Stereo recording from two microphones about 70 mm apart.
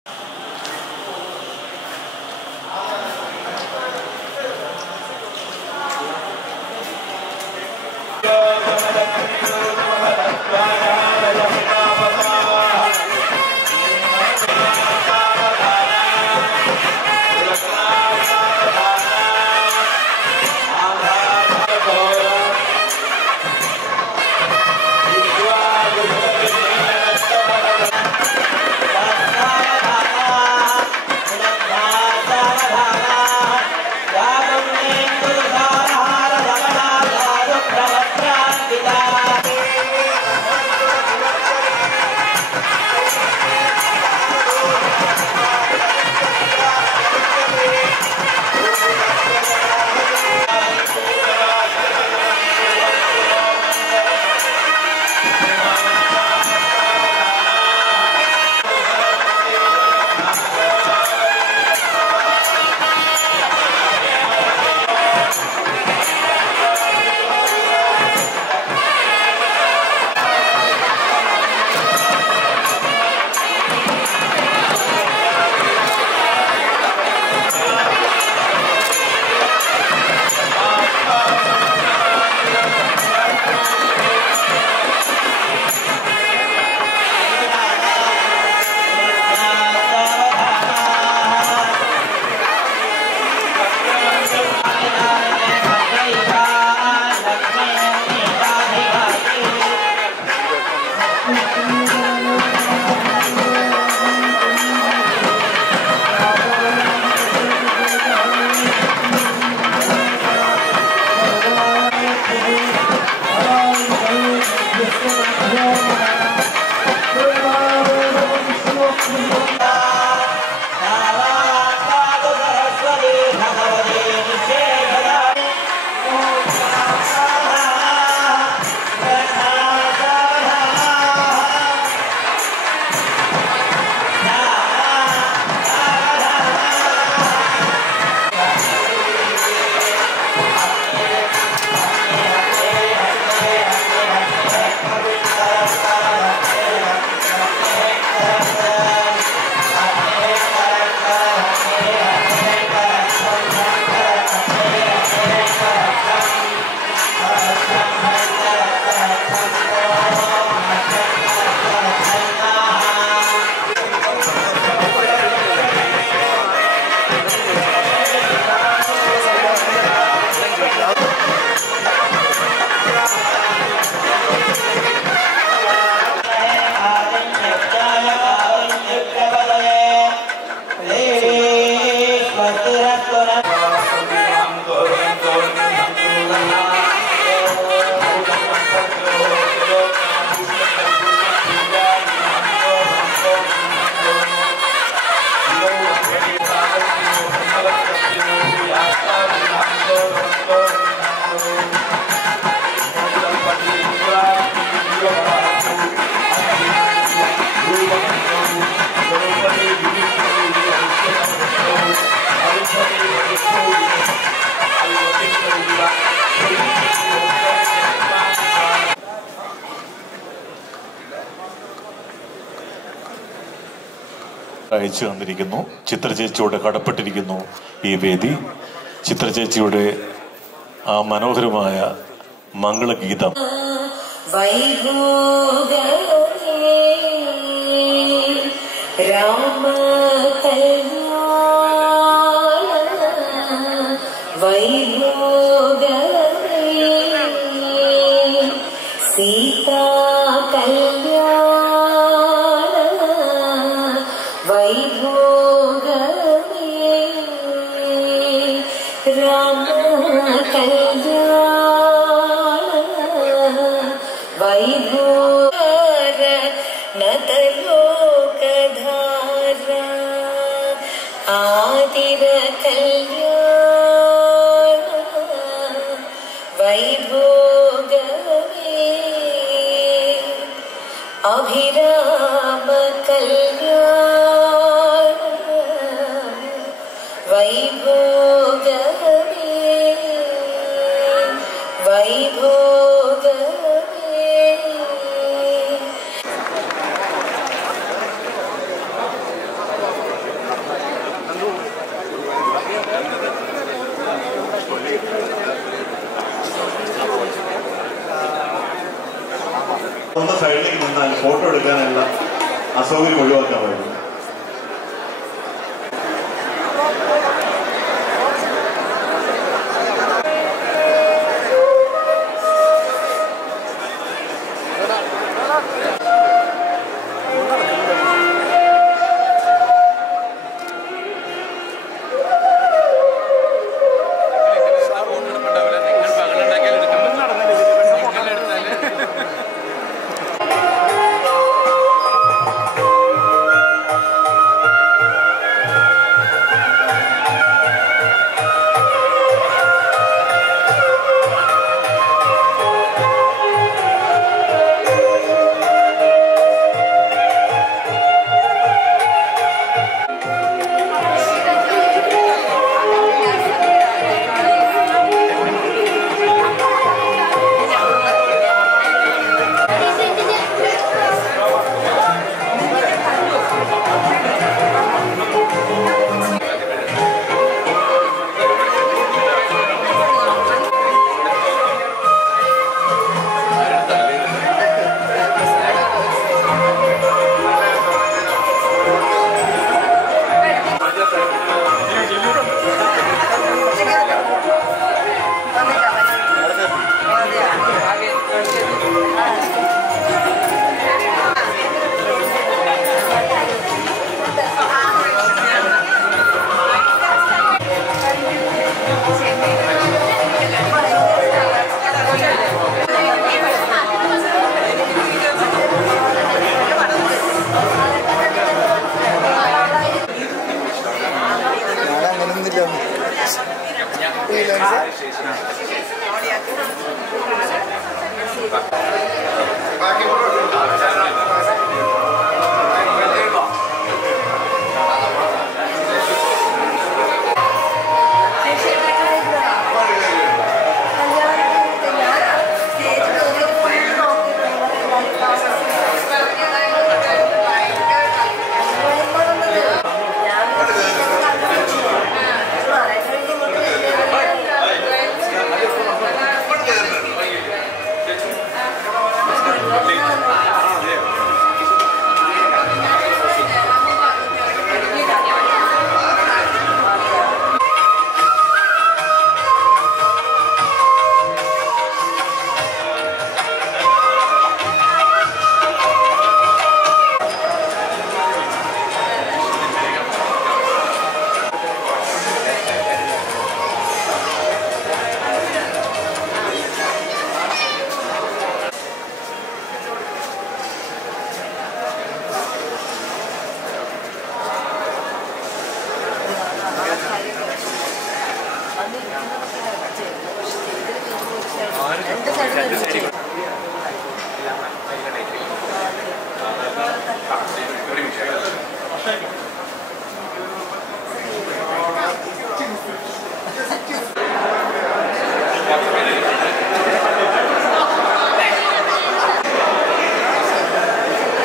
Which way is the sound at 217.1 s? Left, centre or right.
Centre.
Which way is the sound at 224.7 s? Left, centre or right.
Centre.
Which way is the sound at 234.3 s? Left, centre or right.
Right.